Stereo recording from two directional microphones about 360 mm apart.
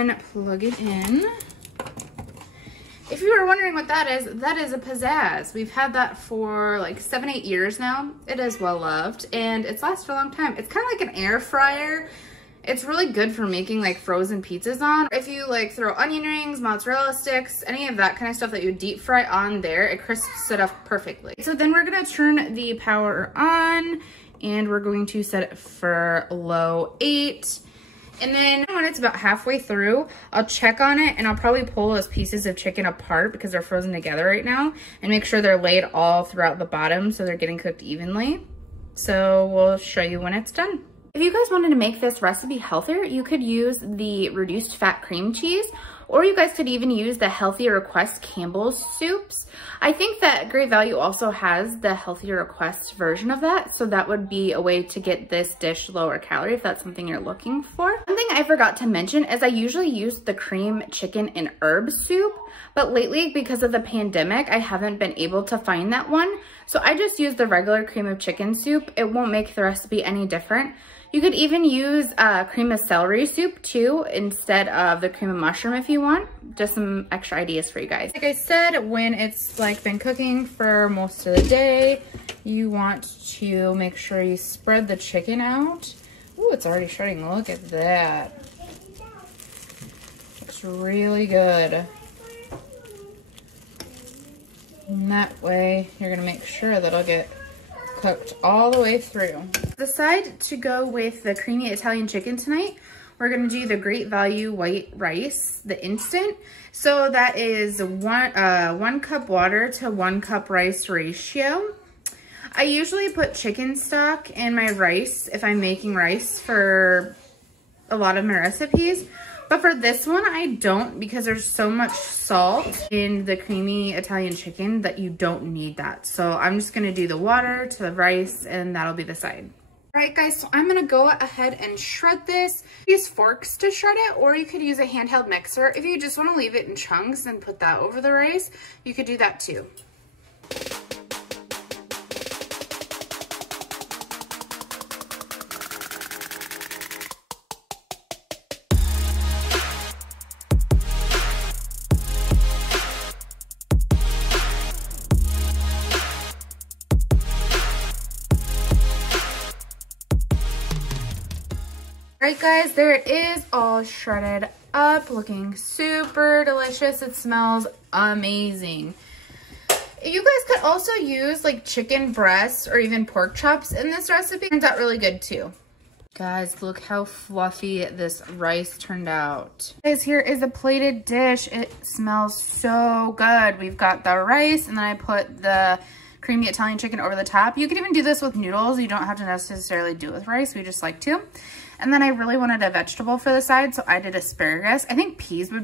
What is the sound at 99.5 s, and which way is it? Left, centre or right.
A woman's voice, centre.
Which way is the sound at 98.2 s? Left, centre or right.
Centre.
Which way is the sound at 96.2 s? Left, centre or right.
Centre.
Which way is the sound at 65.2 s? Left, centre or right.
Centre.